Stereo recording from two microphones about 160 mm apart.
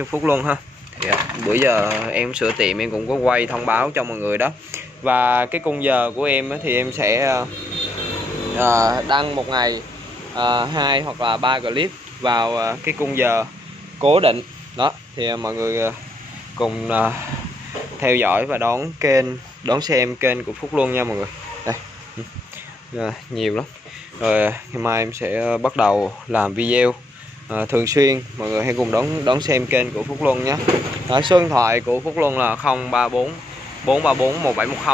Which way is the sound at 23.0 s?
Centre (ahead or behind).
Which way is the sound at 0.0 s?
10° right (ahead or behind).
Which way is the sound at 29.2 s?
25° right (ahead or behind).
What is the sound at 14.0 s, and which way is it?
Speech, 35° right (ahead or behind).